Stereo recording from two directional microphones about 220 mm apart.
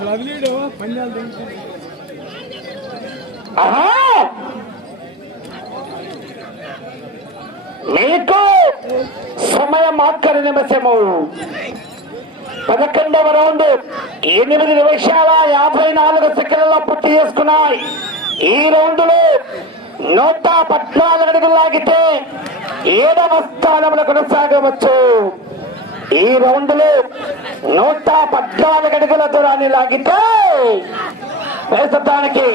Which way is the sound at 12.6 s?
20° right (ahead or behind).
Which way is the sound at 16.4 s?
20° right (ahead or behind).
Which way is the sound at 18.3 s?
20° right (ahead or behind).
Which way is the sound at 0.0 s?
50° right (ahead or behind).